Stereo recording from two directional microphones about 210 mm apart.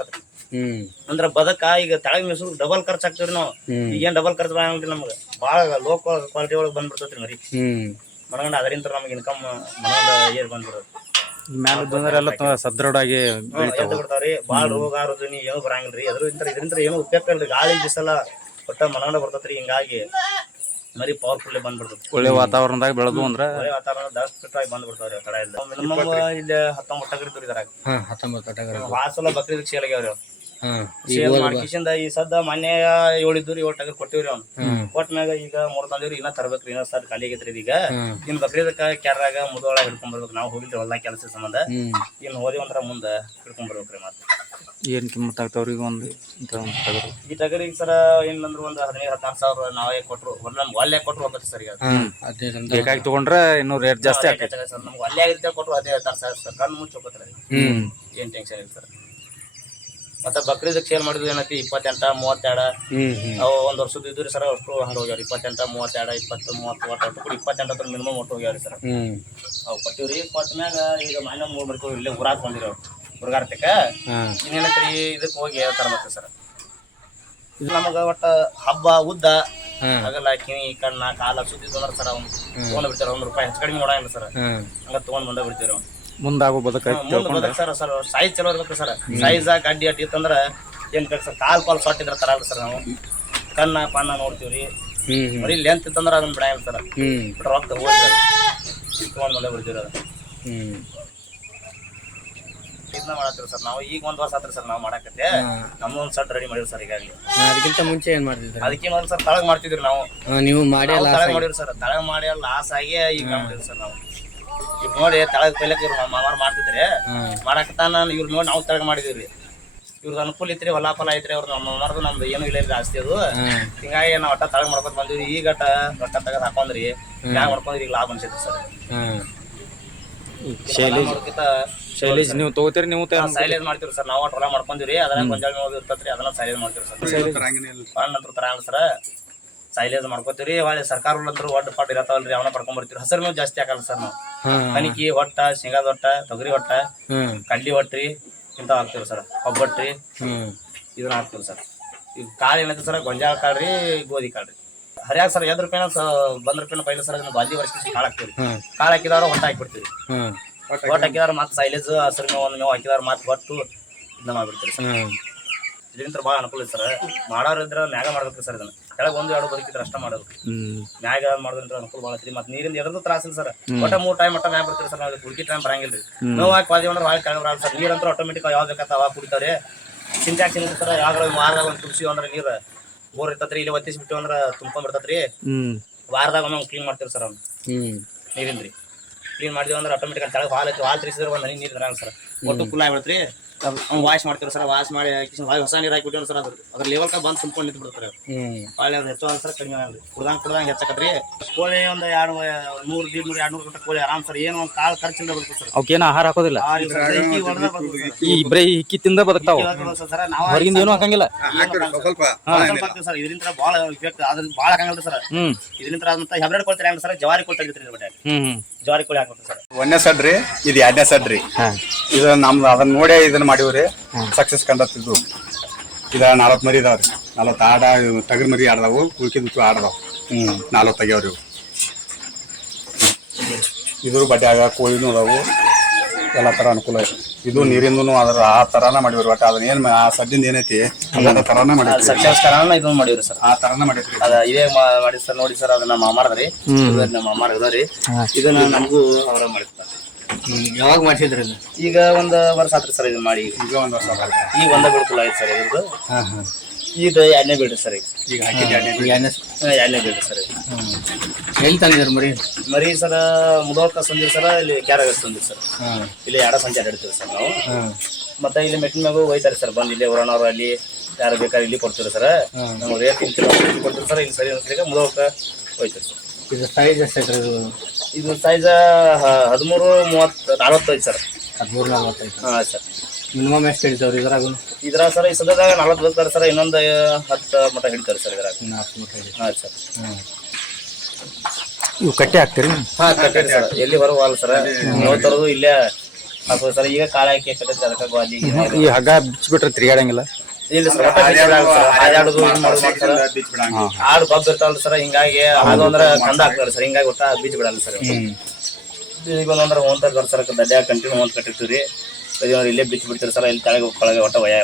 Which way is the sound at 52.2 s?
45° left (ahead or behind).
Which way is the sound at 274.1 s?
10° right (ahead or behind).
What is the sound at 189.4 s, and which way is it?
Speech, 5° left (ahead or behind).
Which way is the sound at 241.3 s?
50° right (ahead or behind).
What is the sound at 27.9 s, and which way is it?
Speech, 45° left (ahead or behind).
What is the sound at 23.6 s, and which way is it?
A man's voice, 15° left (ahead or behind).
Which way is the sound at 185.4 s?
10° right (ahead or behind).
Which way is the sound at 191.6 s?
35° right (ahead or behind).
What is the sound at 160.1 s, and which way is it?
Speech, 35° left (ahead or behind).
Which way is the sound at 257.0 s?
5° right (ahead or behind).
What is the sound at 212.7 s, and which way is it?
Speech, 5° left (ahead or behind).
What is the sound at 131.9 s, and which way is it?
Speech, 25° right (ahead or behind).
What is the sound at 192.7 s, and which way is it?
Speech, 55° right (ahead or behind).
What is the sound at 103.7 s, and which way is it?
Speech, 5° left (ahead or behind).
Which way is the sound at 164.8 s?
40° left (ahead or behind).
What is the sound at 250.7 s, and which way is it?
Speech, 55° left (ahead or behind).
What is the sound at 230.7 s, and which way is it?
Speech, 55° right (ahead or behind).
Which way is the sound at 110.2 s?
40° left (ahead or behind).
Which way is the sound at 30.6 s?
45° left (ahead or behind).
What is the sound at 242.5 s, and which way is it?
Speech, 20° right (ahead or behind).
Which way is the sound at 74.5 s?
Centre (ahead or behind).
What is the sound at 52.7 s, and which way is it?
Speech, 10° right (ahead or behind).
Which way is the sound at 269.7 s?
10° right (ahead or behind).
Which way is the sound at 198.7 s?
55° right (ahead or behind).